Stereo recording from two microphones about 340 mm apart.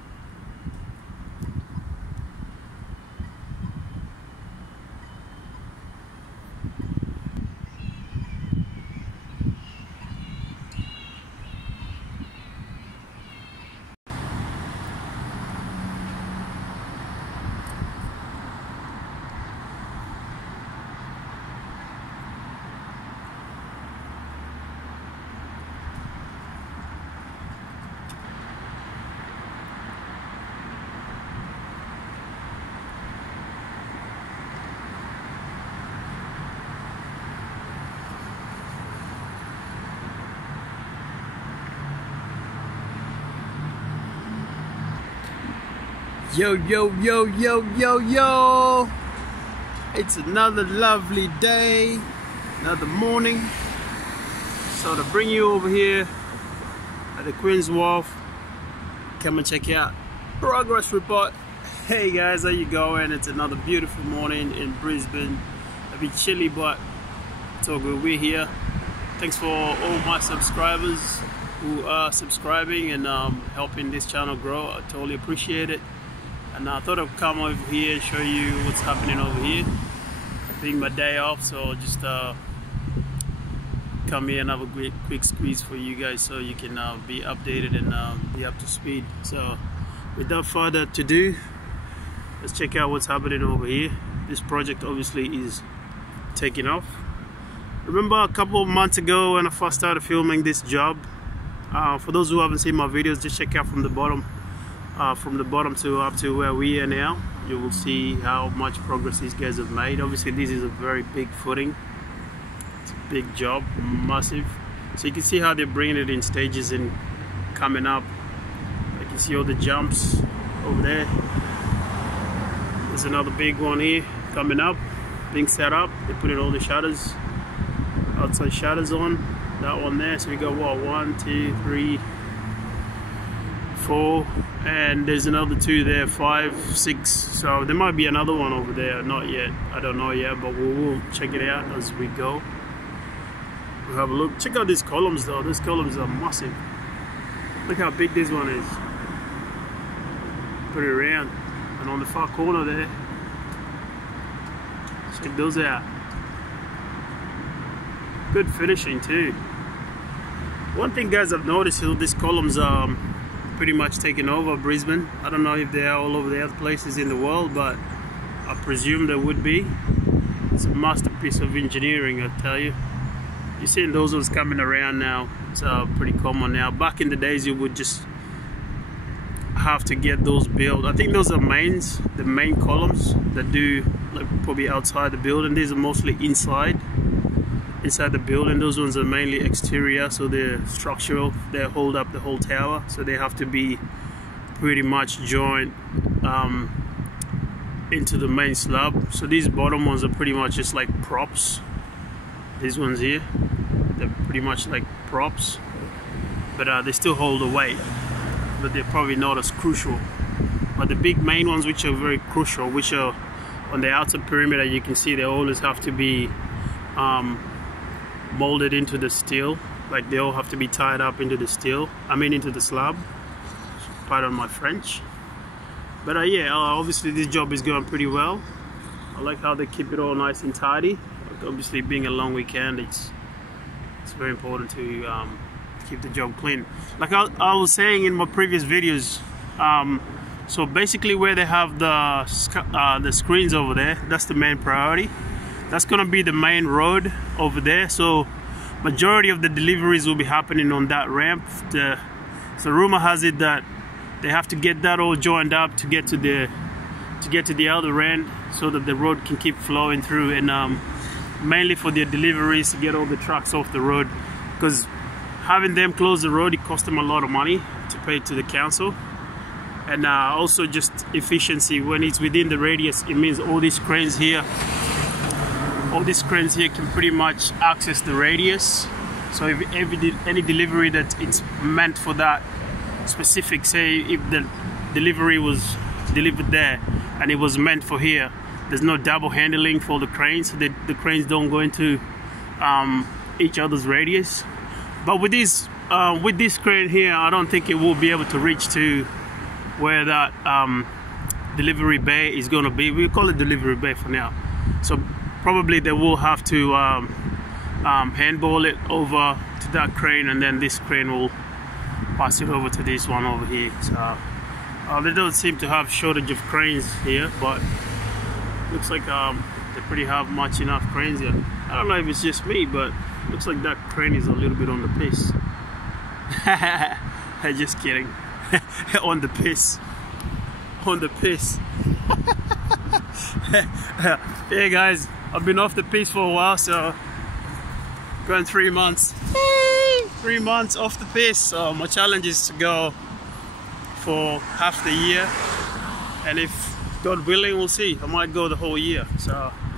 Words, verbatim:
Yo, yo, yo, yo, yo, yo! It's another lovely day, another morning. So to bring you over here at the Queen's Wharf, come and check out progress report. Hey guys, how you going? It's another beautiful morning in Brisbane. A bit chilly, but it's all good. We're here. Thanks for all my subscribers who are subscribing and um, helping this channel grow. I totally appreciate it. And I thought I'd come over here and show you what's happening over here. Being my day off, so I'll just uh, come here and have a quick, quick squeeze for you guys so you can uh, be updated and uh, be up to speed. So without further ado, let's check out what's happening over here. This project obviously is taking off. Remember a couple of months ago when I first started filming this job? Uh, for those who haven't seen my videos, just check out from the bottom. Uh, from the bottom to up to where we are now, you will see how much progress these guys have made. Obviously this is a very big footing, it's a big job, massive. So you can see how they're bringing it in stages and coming up. You can see all the jumps over there. There's another big one here coming up, being set up. They're putting all the shutters, outside shutters on, that one there. So we got what, one, two, three, four, and there's another two there, five, six. So there might be another one over there, not yet, I don't know yet, but we will check it out as we go. We'll have a look. Check out these columns though. These columns are massive. Look how big this one is. Put it around, and on the far corner there, check those out. Good finishing too. One thing guys I've noticed is these columns are um, pretty much taken over Brisbane. I don't know if they are all over the other places in the world, but I presume they would be. It's a masterpiece of engineering, I tell you. You're seeing those ones coming around now. It's uh, pretty common now. Back in the days you would just have to get those built. I think those are mains, the main columns that do like probably outside the building. These are mostly inside. Inside the building, those ones are mainly exterior, so they're structural, they hold up the whole tower, so they have to be pretty much join um, into the main slab. So these bottom ones are pretty much just like props. These ones here, they're pretty much like props, but uh, they still hold the weight, but they're probably not as crucial. But the big main ones, which are very crucial, which are on the outer perimeter, you can see they always have to be um, molded into the steel. Like they all have to be tied up into the steel, I mean into the slab. Pardon my French. But uh, yeah, uh, obviously this job is going pretty well. I like how they keep it all nice and tidy. Obviously being a long weekend, it's it's very important to um, keep the job clean. Like I, I was saying in my previous videos, um, so basically where they have the uh, the screens over there, that's the main priority. That's gonna be the main road over there. So majority of the deliveries will be happening on that ramp. The, so rumor has it that they have to get that all joined up to get to the to get to the other end, so that the road can keep flowing through, and um, mainly for their deliveries to get all the trucks off the road, because having them close the road, it costs them a lot of money to pay to the council. And uh, also just efficiency, when it's within the radius, it means all these cranes here all these cranes here can pretty much access the radius. So if every any delivery that it's meant for that specific, say if the delivery was delivered there and it was meant for here, there's no double handling for the cranes, so that the cranes don't go into um, each other's radius. But with this uh, with this crane here, I don't think it will be able to reach to where that um, delivery bay is going to be. We call it delivery bay for now. So probably they will have to um, um, handball it over to that crane, and then this crane will pass it over to this one over here. So uh, they don't seem to have shortage of cranes here, but looks like um, they pretty have much enough cranes here. I don't know if it's just me, but looks like that crane is a little bit on the piss. Just kidding. On the piss. On the piss. Hey guys, I've been off the piss for a while, so going three months. Three months off the piss. So my challenge is to go for half the year, and if God willing, we'll see. I might go the whole year. So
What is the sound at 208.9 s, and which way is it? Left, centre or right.
Speech, centre.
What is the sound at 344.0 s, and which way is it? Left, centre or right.
Speech, centre.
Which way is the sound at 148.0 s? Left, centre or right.
Right.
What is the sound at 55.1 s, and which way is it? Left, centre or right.
Speech, centre.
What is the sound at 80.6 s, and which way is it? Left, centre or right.
Speech, centre.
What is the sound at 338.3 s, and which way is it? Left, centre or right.
Speech, centre.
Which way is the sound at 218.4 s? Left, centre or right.
Centre.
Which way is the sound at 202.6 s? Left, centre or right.
Centre.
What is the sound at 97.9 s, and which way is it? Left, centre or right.
Speech, centre.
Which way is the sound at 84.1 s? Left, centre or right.
Centre.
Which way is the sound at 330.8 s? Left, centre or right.
Centre.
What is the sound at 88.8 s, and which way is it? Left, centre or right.
Speech, left.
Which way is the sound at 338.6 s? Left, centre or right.
Centre.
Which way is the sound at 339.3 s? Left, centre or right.
Centre.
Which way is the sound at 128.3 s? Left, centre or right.
Centre.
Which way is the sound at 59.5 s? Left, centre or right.
Left.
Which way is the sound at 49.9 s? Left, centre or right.
Centre.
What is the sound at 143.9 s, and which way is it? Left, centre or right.
Speech, centre.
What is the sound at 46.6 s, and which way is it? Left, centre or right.
Speech, centre.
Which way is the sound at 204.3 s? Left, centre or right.
Centre.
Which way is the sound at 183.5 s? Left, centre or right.
Centre.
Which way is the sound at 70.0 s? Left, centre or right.
Centre.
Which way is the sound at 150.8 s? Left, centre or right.
Centre.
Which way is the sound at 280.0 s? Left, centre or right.
Centre.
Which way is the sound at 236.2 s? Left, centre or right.
Centre.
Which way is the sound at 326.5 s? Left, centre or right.
Centre.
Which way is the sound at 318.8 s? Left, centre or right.
Centre.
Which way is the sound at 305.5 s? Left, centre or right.
Centre.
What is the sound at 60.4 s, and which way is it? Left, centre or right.
Speech, centre.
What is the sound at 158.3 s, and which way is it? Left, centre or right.
Speech, centre.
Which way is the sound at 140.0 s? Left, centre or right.
Centre.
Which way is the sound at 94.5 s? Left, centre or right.
Centre.